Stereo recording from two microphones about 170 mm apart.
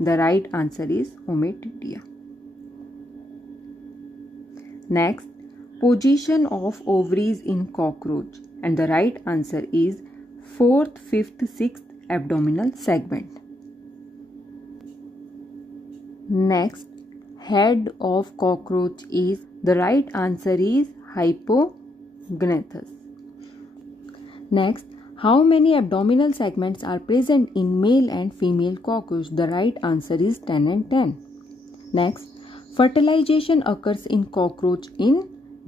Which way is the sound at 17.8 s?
25° left (ahead or behind).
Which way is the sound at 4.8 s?
15° left (ahead or behind).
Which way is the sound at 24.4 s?
30° left (ahead or behind).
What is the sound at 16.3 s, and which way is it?
Speech, 25° left (ahead or behind).